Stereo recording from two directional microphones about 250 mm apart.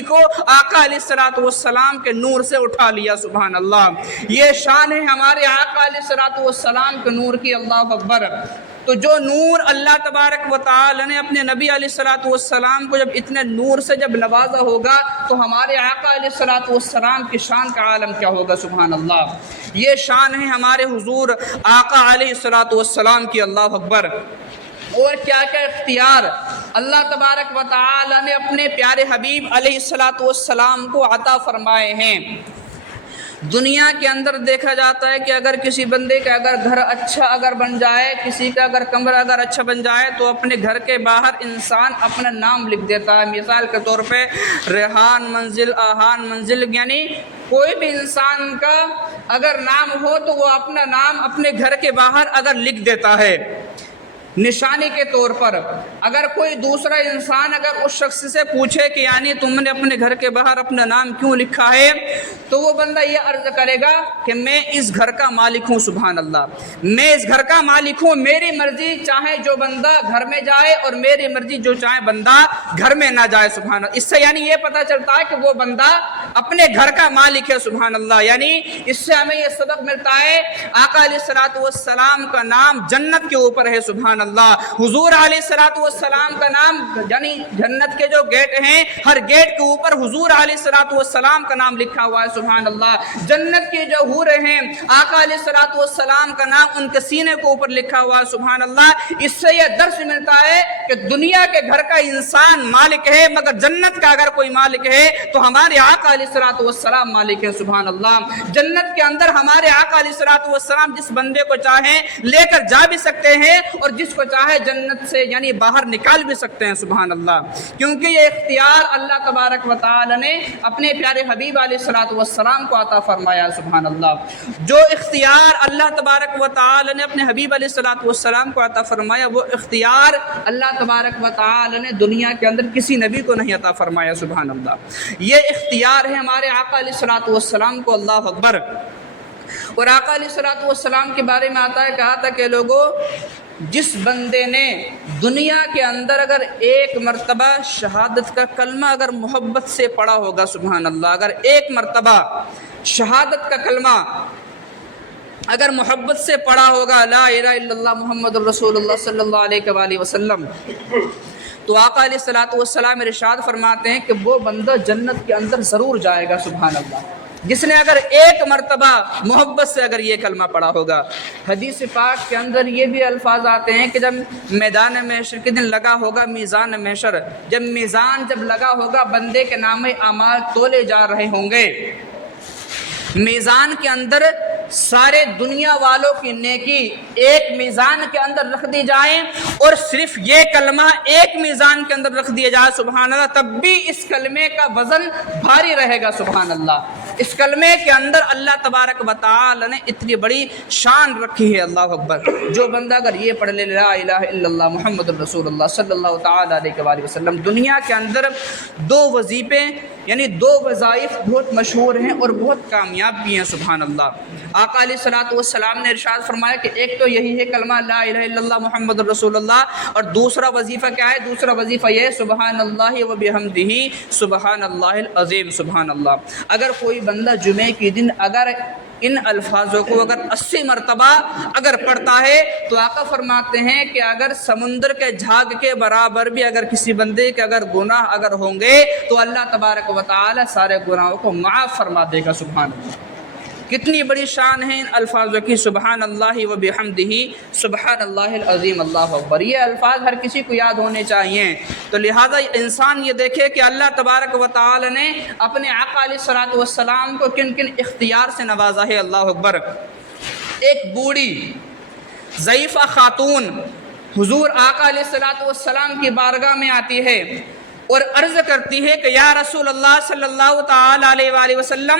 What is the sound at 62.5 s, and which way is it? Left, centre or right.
A man's voice, right.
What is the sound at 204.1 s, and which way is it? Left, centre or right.
A man's voice, right.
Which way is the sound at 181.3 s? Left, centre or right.
Right.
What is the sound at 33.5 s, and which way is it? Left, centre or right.
A man's voice, right.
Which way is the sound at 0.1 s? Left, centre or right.
Right.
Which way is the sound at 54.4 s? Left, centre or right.
Right.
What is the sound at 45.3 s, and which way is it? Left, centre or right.
A man's voice, right.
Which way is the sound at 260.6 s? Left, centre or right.
Right.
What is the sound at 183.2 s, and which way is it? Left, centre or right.
A man's voice, right.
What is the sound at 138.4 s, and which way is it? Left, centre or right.
A man's voice, right.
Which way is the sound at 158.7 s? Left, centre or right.
Right.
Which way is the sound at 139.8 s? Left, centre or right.
Right.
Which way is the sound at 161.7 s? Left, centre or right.
Right.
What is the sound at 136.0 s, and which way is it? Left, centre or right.
A man's voice, right.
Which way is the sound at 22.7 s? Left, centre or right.
Right.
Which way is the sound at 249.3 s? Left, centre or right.
Right.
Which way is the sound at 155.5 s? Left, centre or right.
Right.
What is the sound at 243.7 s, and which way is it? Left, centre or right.
A man's voice, right.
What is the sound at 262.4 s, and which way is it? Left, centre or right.
A woman's voice, right.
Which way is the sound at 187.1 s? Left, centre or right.
Right.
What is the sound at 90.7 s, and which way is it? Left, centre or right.
A man's voice, right.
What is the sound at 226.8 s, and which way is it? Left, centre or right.
A man's voice, right.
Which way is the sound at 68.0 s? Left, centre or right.
Right.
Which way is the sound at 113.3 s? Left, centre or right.
Right.